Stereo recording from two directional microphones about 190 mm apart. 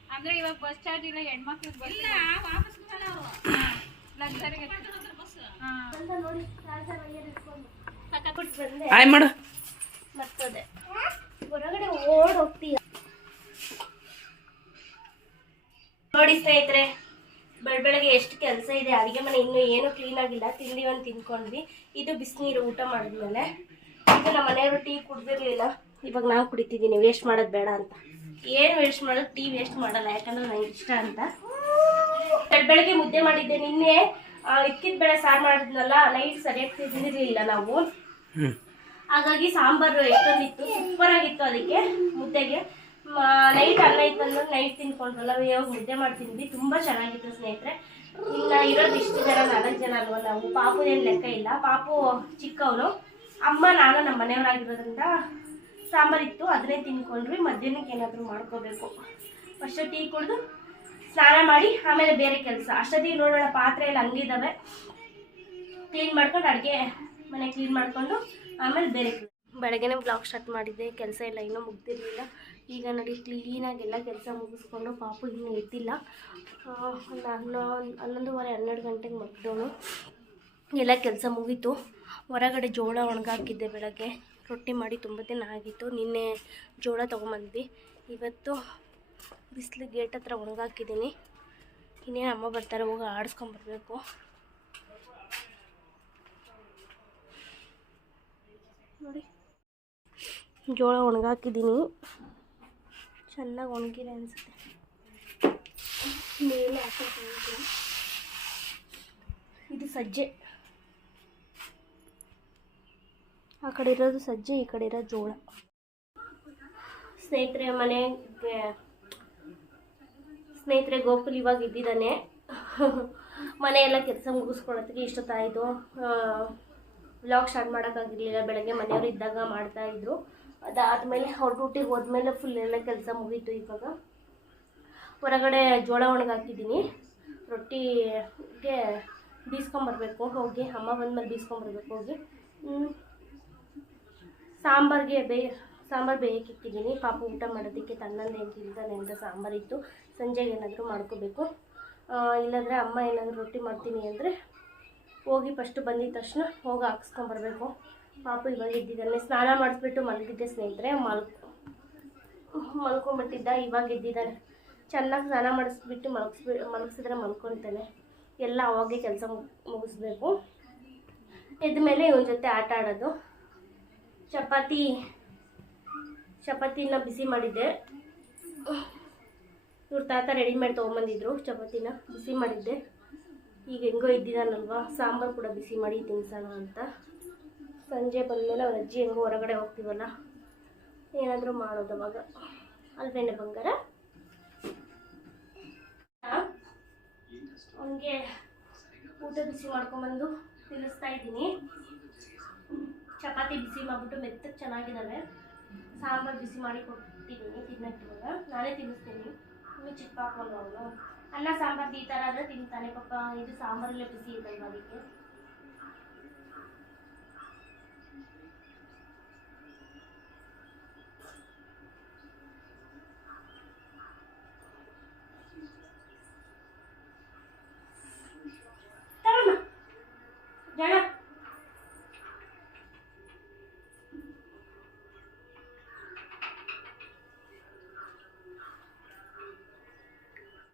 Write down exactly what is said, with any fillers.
ಅಂದ್ರೆ ಇವಾಗ bus charge ಇಲ್ಲ ಹೆಣ್ಮಕ್ಳಿಗೆ ಬಸ್ ಇಲ್ಲ ವಾಪಸ್ ಬರಲ್ಲ ಅವರು ಲಕ್ಷರಿಗೆ ಬಸ್ ಹಾ ಬಂದ ನೋಡಿ ಚಾರ್ಜರ್ ವೈರ್ ಇಟ್ಕೊಂಡು ಸಕಬಿಟ್ಟು ಬಂದೆ ಆಯ್ ಮಾಡು ಮತ್ತದೆ ಹೊರಗಡೆ ಓಡ್ ಹೋಗ್ತೀಯ ನೋಡಿ ಸ್ನೇಹಿತರೆ ಬೆಳಬೆಳಗ್ಗೆ ಎಷ್ಟು ಕೆಲಸ ಇದೆ ಅಡಿಗೆ ಮನೆ ಇನ್ನೂ ಏನು ಕ್ಲೀನ್ ಆಗಿಲ್ಲ ತಿಂಡಿ ಒಂದು ತಿನ್ಕೊಂಡ್ವಿ ಇದು ಬಿಸಿನೀರು ಊಟ ಮಾಡಿದ್ಮೇಲೆ ಇದು ನಮ್ಮ ಮನೆಯವರು ಟೀ ಕುಡ್ದಿರ್ಲಿಲ್ಲ ಇವಾಗ ನಾವು ಕುಡಿತಿದ್ದೀನಿ ವೇಸ್ಟ್ ಮಾಡೋದು ಬೇಡ ಅಂತ ಏನು ವೇಸ್ಟ್ ಮಾಡೋದು ಟೀ ವೇಸ್ಟ್ ಮಾಡಲ್ಲ ಯಾಕಂದ್ರೆ ನನಗೆ ಇಷ್ಟ ಅಂತ ಬೆಳಗ್ಗೆ ಮುದ್ದೆ ಮಾಡಿದ್ದೆ ನಿನ್ನೆ ಇಕ್ಕಿದ ಬೇಳೆ ಸಾರು ಮಾಡಿದ್ನಲ್ಲ ನೈಟ್ ಸರಿಯಾಗಿ ತಿಂದಿರಲಿಲ್ಲ ನಾವು ಹಾಗಾಗಿ ಸಾಂಬಾರು ಎಷ್ಟೊಂದಿತ್ತು ಸೂಪರ್ ಆಗಿತ್ತು ಅದಕ್ಕೆ ಮುದ್ದೆಗೆ ನೈಟ್ ಅನ್ನ ಇತ್ತು ಅಂದ್ರೆ ನೈಟ್ ತಿನ್ಕೊಂಡ್ರಲ್ಲ ಇವಾಗ ಮುದ್ದೆ ಮಾಡ್ತಿದ್ವಿ ತುಂಬ ಚೆನ್ನಾಗಿತ್ತು ಸ್ನೇಹಿತರೆ ಇನ್ನು ಇರೋದು ಇಷ್ಟು ಜನ ನಾಲ್ಕು ಜನ ಅಲ್ವ ನಾವು ಪಾಪು ಏನು ಲೆಕ್ಕ ಇಲ್ಲ ಪಾಪು ಚಿಕ್ಕವನು ಅಮ್ಮ ನಾನು ನಮ್ಮ ಮನೆಯವರಾಗಿರೋದ್ರಿಂದ ಸಾಂಬಾರು ಇತ್ತು ಅದನ್ನೇ ತಿನ್ಕೊಂಡ್ವಿ ಮಧ್ಯಾಹ್ನಕ್ಕೆ ಏನಾದರೂ ಮಾಡ್ಕೋಬೇಕು ಫಸ್ಟ್ ಟೀ ಕುಡಿದು ಸ್ನಾನ ಮಾಡಿ ಆಮೇಲೆ ಬೇರೆ ಕೆಲಸ ಅಷ್ಟೊತ್ತಿಗೆ ನೋಡೋಣ ಪಾತ್ರೆ ಎಲ್ಲ ಹಂಗಿದ್ದಾವೆ ಕ್ಲೀನ್ ಮಾಡ್ಕೊಂಡು ಅಡುಗೆ ಮನೆ ಕ್ಲೀನ್ ಮಾಡಿಕೊಂಡು ಆಮೇಲೆ ಬೇರೆ ಬೆಳಗ್ಗೆನೇ ಬ್ಲಾಗ್ ಸ್ಟಾರ್ಟ್ ಮಾಡಿದ್ದೆ ಕೆಲಸ ಎಲ್ಲ ಇನ್ನೂ ಮುಗ್ದಿರಲಿಲ್ಲ ಈಗ ನೋಡಿ ಕ್ಲೀನಾಗೆಲ್ಲ ಕೆಲಸ ಮುಗಿಸ್ಕೊಂಡು ಪಾಪು ಇನ್ನೂ ಎದ್ದಿಲ್ಲ ಒಂದು ಹನ್ನೊ ಹನ್ನೊಂದುವರೆ ಹನ್ನೆರಡು ಗಂಟೆಗೆ ಮಗ್ದವನು ಎಲ್ಲ ಕೆಲಸ ಮುಗೀತು ಹೊರಗಡೆ ಜೋಳ ಒಣಗಾಕಿದ್ದೆ ಬೆಳಗ್ಗೆ ರೊಟ್ಟಿ ಮಾಡಿ ತುಂಬ ದಿನ ಆಗಿತ್ತು ನಿನ್ನೆ ಜೋಳ ತೊಗೊಂಬಂದ್ವಿ ಇವತ್ತು ಬಿಸಿಲು ಗೇಟ್ ಹತ್ರ ಒಣಗಾಕಿದ್ದೀನಿ ಇನ್ನೇನು ಅಮ್ಮ ಬರ್ತಾರೆ ಹೋಗಿ ಆಡಿಸ್ಕೊಂಬರ್ಬೇಕು ನೋಡಿ ಜೋಳ ಒಣಗಾಕಿದ್ದೀನಿ ಚೆನ್ನಾಗಿ ಒಣಗಿದೆ ಅನಿಸುತ್ತೆ ಮೇಲೆ ಹಾಕೊಂಡು ಇದು ಸಜ್ಜೆ ಆ ಕಡೆ ಇರೋದು ಸಜ್ಜೆ ಈ ಕಡೆ ಇರೋದು ಜೋಳ ಸ್ನೇಹಿತರೆ ಮನೆಗೆ ಸ್ನೇಹಿತರೆ ಗೋಕುಲ್ ಇವಾಗ ಇದ್ದಿದ್ದಾನೆ ಮನೆಯೆಲ್ಲ ಕೆಲಸ ಮುಗಿಸ್ಕೊಳ್ಳೋದಕ್ಕೆ ಇಷ್ಟೊತ್ತಾಯಿತು ವ್ಲಾಗ್ ಸ್ಟಾರ್ಟ್ ಮಾಡೋಕ್ಕಾಗಿರಲಿಲ್ಲ ಬೆಳಗ್ಗೆ ಮನೆಯವರು ಇದ್ದಾಗ ಮಾಡ್ತಾಯಿದ್ರು ಅದಾದಮೇಲೆ ಅವ್ರ ಡ್ಯೂಟಿಗೆ ಹೋದ್ಮೇಲೆ ಫುಲ್ ಎಲ್ಲ ಕೆಲಸ ಮುಗೀತು ಇವಾಗ ಹೊರಗಡೆ ಜೋಳ ಒಣಗಾಕಿದ್ದೀನಿ ರೊಟ್ಟಿಗೆ ಬೀಸ್ಕೊಂಬರ್ಬೇಕು ಹೋಗಿ ಅಮ್ಮ ಬಂದಮೇಲೆ ಬೀಸ್ಕೊಂಬರ್ಬೇಕು ಹೋಗಿ ಸಾಂಬಾರಿಗೆ ಬೇ ಸಾಂಬಾರು ಬೇಯಕ್ಕೆ ಇಕ್ಕಿದ್ದೀನಿ ಪಾಪು ಊಟ ಮಾಡೋದಕ್ಕೆ ತನ್ನಂದೇ ಏನು ತಿಂತಾನೆ ಅಂತ ಸಾಂಬಾರಿತ್ತು ಸಂಜೆಗೆ ಏನಾದರೂ ಮಾಡ್ಕೋಬೇಕು ಇಲ್ಲಾಂದರೆ ಅಮ್ಮ ಏನಾದರೂ ರೊಟ್ಟಿ ಮಾಡ್ತೀನಿ ಅಂದರೆ ಹೋಗಿ ಫಸ್ಟು ಬಂದಿದ್ದ ತಕ್ಷಣ ಹೋಗಿ ಹಾಕ್ಸ್ಕೊಂಬರ್ಬೇಕು ಪಾಪು ಇವಾಗ ಎದ್ದಿದ್ದಾನೆ ಸ್ನಾನ ಮಾಡಿಸ್ಬಿಟ್ಟು ಮಲಗಿದ್ದೆ ಸ್ನೇಹಿತರೆ ಮಲ್ ಮಲ್ಕೊಂಬಿಟ್ಟಿದ್ದ ಇವಾಗ ಎದ್ದಿದ್ದಾನೆ ಚೆನ್ನಾಗಿ ಸ್ನಾನ ಮಾಡಿಸ್ಬಿಟ್ಟು ಮಲಗಿಸ್ಬಿ ಮಲಗಿಸಿದ್ರೆ ಮಲ್ಕೊತಾನೆ ಎಲ್ಲ ಅವಾಗೇ ಕೆಲಸ ಮುಗಿಸ್ಬೇಕು ಎದ್ದ ಮೇಲೆ ಇವನ ಜೊತೆ ಆಟ ಆಡೋದು ಚಪಾತಿ ಚಪಾತಿನ ಬಿಸಿ ಮಾಡಿದ್ದೆ ಇವ್ರ ತಾತ ರೆಡಿಮೇಡ್ ತೊಗೊಂಬಂದಿದ್ರು ಚಪಾತಿನ ಬಿಸಿ ಮಾಡಿದ್ದೆ ಈಗ ಹೆಂಗೋ ಇದ್ದಿದ್ದಾನಲ್ವ ಸಾಂಬಾರು ಕೂಡ ಬಿಸಿ ಮಾಡಿ ತಿನ್ಸೋಣ ಅಂತ ಸಂಜೆ ಬಂದಮೇಲೆ ಅವ್ರ ಅಜ್ಜಿ ಹೆಂಗೋ ಹೊರಗಡೆ ಹೋಗ್ತೀವಲ್ಲ ಏನಾದರೂ ಮಾಡೋದು ಅವಾಗ ಅಲ್ವೇನೆ ಬಂಗಾರ ಅವನಿಗೆ ಊಟ ಬಿಸಿ ಮಾಡ್ಕೊಂಬಂದು ತಿನ್ನಿಸ್ತಾ ಇದ್ದೀನಿ ಚಪಾತಿ ಬಿಸಿ ಮಾಡಿಬಿಟ್ಟು ಮೆತ್ತಗೆ ಚೆನ್ನಾಗಿದ್ದಾವೆ ಸಾಂಬಾರು ಬಿಸಿ ಮಾಡಿ ಕೊಟ್ಟಿದ್ದೀನಿ ತಿನ್ನಕ್ಕೆ ಇವಾಗ ನಾನೇ ತಿನ್ನಿಸ್ತೀನಿ ಇನ್ನು ಚಿಕ್ಕ ಹಾಕೊಂಡು ಅವನು ಅನ್ನ ಸಾಂಬಾರು ಈ ಥರ ಆದರೆ ತಿಂತಾನೆ ಪಾಪ ಇದು ಸಾಂಬಾರಲ್ಲೇ ಬಿಸಿ ಇದ್ದಲ್ವ ಅದಕ್ಕೆ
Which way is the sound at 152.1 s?
5° right (ahead or behind).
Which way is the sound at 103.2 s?
10° right (ahead or behind).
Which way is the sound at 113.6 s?
20° right (ahead or behind).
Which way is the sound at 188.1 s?
10° right (ahead or behind).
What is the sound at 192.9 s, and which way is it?
A woman's voice, 5° right (ahead or behind).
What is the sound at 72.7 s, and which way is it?
A woman's voice, 15° right (ahead or behind).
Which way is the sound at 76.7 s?
15° right (ahead or behind).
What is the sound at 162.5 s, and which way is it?
A woman's voice, 10° right (ahead or behind).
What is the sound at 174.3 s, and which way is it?
A woman's voice, 10° right (ahead or behind).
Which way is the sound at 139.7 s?
5° right (ahead or behind).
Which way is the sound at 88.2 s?
Centre (ahead or behind).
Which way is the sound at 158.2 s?
10° right (ahead or behind).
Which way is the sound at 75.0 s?
10° right (ahead or behind).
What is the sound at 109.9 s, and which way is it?
Speech, 20° right (ahead or behind).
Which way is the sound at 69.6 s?
5° left (ahead or behind).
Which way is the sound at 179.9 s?
10° right (ahead or behind).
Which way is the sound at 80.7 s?
5° right (ahead or behind).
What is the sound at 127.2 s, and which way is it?
A woman's voice, 10° right (ahead or behind).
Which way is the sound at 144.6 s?
10° right (ahead or behind).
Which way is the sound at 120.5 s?
10° right (ahead or behind).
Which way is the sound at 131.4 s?
15° right (ahead or behind).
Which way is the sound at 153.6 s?
10° right (ahead or behind).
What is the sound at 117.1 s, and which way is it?
A woman's voice, 10° right (ahead or behind).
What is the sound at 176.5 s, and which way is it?
A woman's voice, 10° right (ahead or behind).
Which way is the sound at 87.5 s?
Centre (ahead or behind).